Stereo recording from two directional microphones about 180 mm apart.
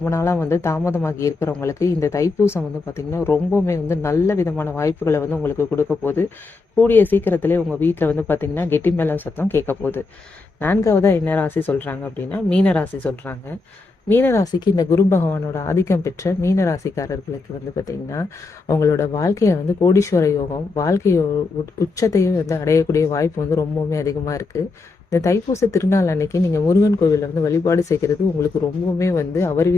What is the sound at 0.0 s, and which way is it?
Speech, 15° left (ahead or behind).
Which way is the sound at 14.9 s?
15° left (ahead or behind).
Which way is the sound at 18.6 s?
15° left (ahead or behind).